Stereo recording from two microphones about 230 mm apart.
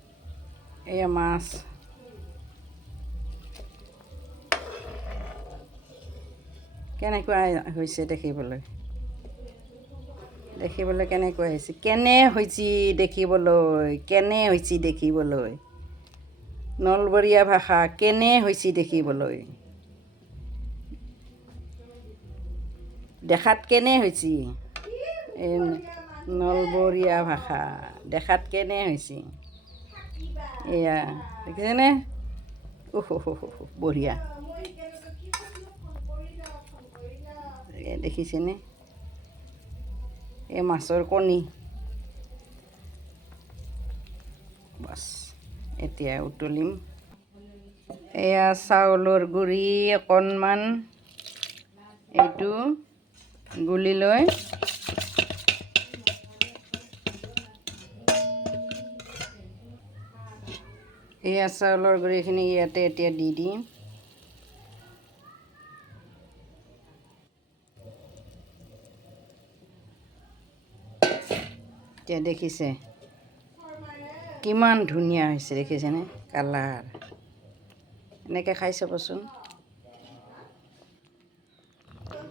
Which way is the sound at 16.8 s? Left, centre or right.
Centre.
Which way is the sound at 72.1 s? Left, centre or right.
Centre.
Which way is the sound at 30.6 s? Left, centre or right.
Centre.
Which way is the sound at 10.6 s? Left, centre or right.
Centre.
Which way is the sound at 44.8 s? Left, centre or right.
Centre.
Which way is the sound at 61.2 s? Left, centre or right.
Centre.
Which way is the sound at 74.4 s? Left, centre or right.
Centre.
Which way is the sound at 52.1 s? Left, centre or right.
Centre.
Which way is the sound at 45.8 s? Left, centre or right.
Centre.